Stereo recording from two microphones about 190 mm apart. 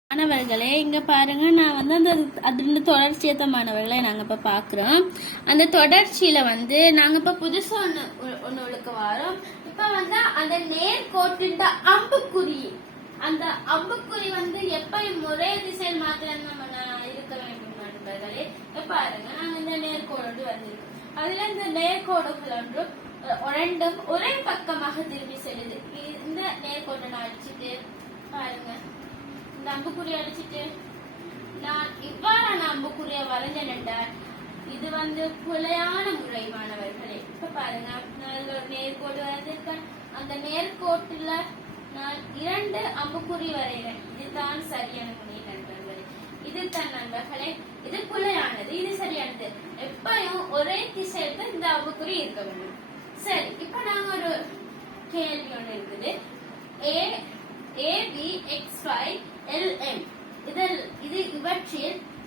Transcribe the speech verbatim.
மாணவர்களே இங்க பாருங்க, நான் வந்து அந்த அது தொடர்ச்சியத்த மாணவர்களை நாங்க இப்ப பாக்குறோம். அந்த தொடர்ச்சியில வந்து நாங்க இப்ப புதுசா ஒண்ணு ஒண்ணுக்கு வரோம். இப்ப வந்து அந்த நேர்கோட்டின் அம்புக்குறி, அந்த அம்புக்குறி வந்து எப்பயும் ஒரே திசையில் மாத்திரம் நம்ம இருக்க வேண்டும் நண்பர்களே. பாருங்க, நாங்க இந்த நேர்கோடு வந்திருக்கோம். அதுல இந்த நேர்கோடுகள் ஒன்று ரெண்டும் ஒரே பக்கமாக திரும்பி செல்லுது. இந்த நேர்கோட்டை நான் அடிச்சுட்டு பாருங்க, இந்த அம்புக்குறி அடிச்சுட்டு நான் இவ்வாறான அம்புக்குறிய வரைஞ்சேன்டா, இது வந்து பிழையான முறை மாணவர்களே. இப்ப பாருங்க, நேர்கோடு வரைஞ்சிருக்கேன். அந்த நேர்கோட்டுல நான் இரண்டு அம்புக்குறி வரைகிறேன். இதுதான் சரியான முறை நண்பர்களே. இதுதான் நண்பர்களே, இது பிழையானது, இது சரியானது. எப்பயும் ஒரே திசையில இந்த அம்புக்குறி இருக்க வேண்டும். சரி, இப்ப நாங்க ஒரு கேள்வி ஒன்று இருக்குது. ஏ ஏ B X Y L M இதில் இது இவற்றில்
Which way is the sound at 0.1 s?
40° left (ahead or behind).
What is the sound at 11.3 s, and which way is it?
A woman's voice, 15° left (ahead or behind).